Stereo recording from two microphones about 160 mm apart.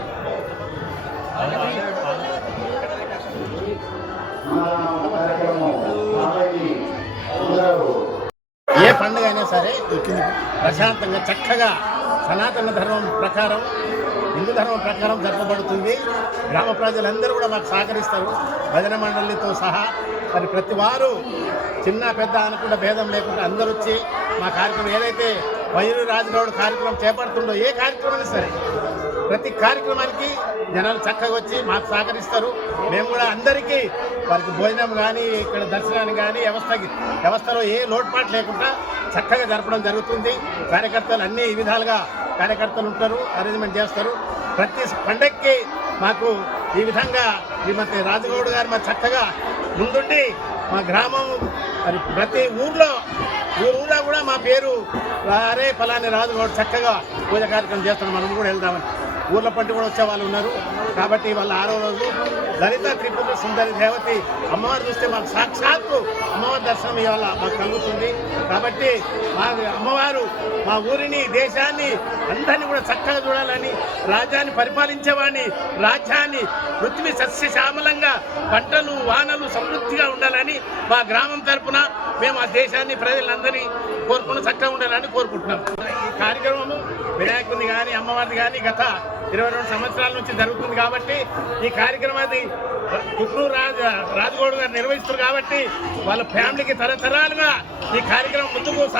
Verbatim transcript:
ఏ పండుగ అయినా సరే ప్రశాంతంగా చక్కగా సనాతన ధర్మం ప్రకారం హిందూ ధర్మం ప్రకారం జరపబడుతుంది. గ్రామ ప్రజలందరూ కూడా మాకు సహకరిస్తారు, భజన మండలితో సహా. మరి ప్రతి వారు చిన్న పెద్ద అనుకున్న భేదం లేకుండా అందరూ వచ్చి మా కార్యక్రమం ఏదైతే వైరు రాజగౌడ్ కార్యక్రమం చేపడుతుండో ఏ కార్యక్రమం సరే ప్రతి కార్యక్రమానికి జనాలు చక్కగా వచ్చి మాకు సహకరిస్తారు. మేము కూడా అందరికీ వారికి భోజనం కానీ ఇక్కడ దర్శనానికి కానీ వ్యవస్థకి వ్యవస్థలో ఏ లోటుపాటు లేకుండా చక్కగా జరపడం జరుగుతుంది. కార్యకర్తలు అన్ని విధాలుగా కార్యకర్తలు ఉంటారు, అరేంజ్మెంట్ చేస్తారు. ప్రతి పండగకి మాకు ఈ విధంగా శ్రీమతి రాజగౌడ్ గారు మా చక్కగా ముందుండి మా గ్రామం మరి ప్రతి ఊర్లో ఊళ్ళో కూడా మా పేరు అరే ఫలాని రాజగౌడ్ చక్కగా పూజ కార్యక్రమం చేస్తున్నాం, మనం కూడా వెళ్దామని ఊర్ల పంటి కూడా వచ్చే వాళ్ళు ఉన్నారు. కాబట్టి వాళ్ళ ఆరో రోజు లలిత త్రిపుర సుందరి దేవతి అమ్మవారు చూస్తే మాకు సాక్షాత్తు అమ్మవారి దర్శనం ఇవాళ మాకు కలుగుతుంది. కాబట్టి మా అమ్మవారు మా ఊరిని దేశాన్ని అందరినీ కూడా చక్కగా చూడాలని, రాజ్యాన్ని పరిపాలించేవాడిని రాజ్యాన్ని పృథ్వీ సస్యశ్యామలంగా పంటలు వానలు సమృద్ధిగా ఉండాలని మా గ్రామం తరఫున మేము ఆ దేశాన్ని ప్రజలందరినీ కోరుకుని చక్కగా ఉండాలని కోరుకుంటున్నాం. ఈ కార్యక్రమము వినాయకుడిని కానీ అమ్మవారిని కానీ గత ఇరవై రెండు సంవత్సరాల నుంచి జరుగుతుంది. కాబట్టి ఈ కార్యక్రమాన్ని కుట్నూరు రాజ రాజగౌడ్ గారు నిర్వహిస్తారు. కాబట్టి వాళ్ళ ఫ్యామిలీకి తరతరాలుగా ఈ కార్యక్రమం ముందుకు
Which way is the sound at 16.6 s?
15° right (ahead or behind).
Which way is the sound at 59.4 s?
15° right (ahead or behind).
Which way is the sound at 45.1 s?
15° right (ahead or behind).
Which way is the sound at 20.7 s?
20° right (ahead or behind).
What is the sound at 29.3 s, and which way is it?
A man's voice, 15° right (ahead or behind).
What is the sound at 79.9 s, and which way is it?
A man's voice, 15° right (ahead or behind).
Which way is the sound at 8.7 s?
Centre (ahead or behind).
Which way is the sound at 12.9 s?
15° right (ahead or behind).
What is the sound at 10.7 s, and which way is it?
A man's voice, 15° right (ahead or behind).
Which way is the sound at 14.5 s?
20° right (ahead or behind).